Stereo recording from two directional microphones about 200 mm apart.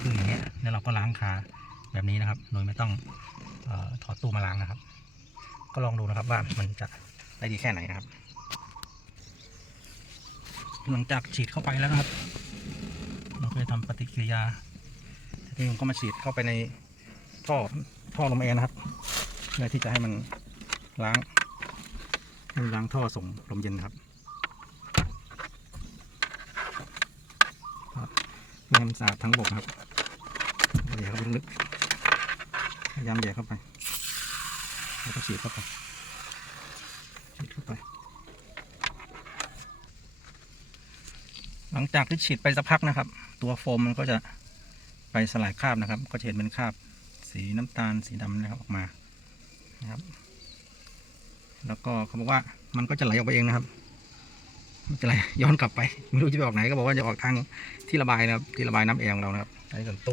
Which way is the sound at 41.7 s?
5° right (ahead or behind).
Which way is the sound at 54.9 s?
Centre (ahead or behind).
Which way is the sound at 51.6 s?
10° right (ahead or behind).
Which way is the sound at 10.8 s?
5° right (ahead or behind).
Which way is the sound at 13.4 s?
15° left (ahead or behind).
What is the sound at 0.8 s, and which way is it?
Speech, 20° left (ahead or behind).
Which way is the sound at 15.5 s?
5° right (ahead or behind).